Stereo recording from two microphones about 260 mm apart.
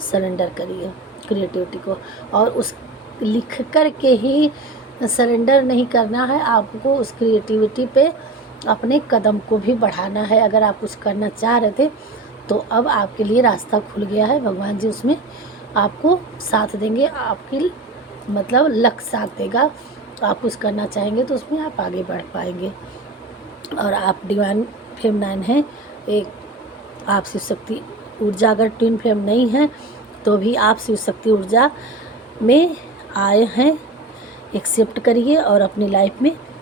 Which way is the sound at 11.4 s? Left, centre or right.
Left.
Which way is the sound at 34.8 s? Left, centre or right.
Left.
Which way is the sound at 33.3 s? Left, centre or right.
Left.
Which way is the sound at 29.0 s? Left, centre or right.
Left.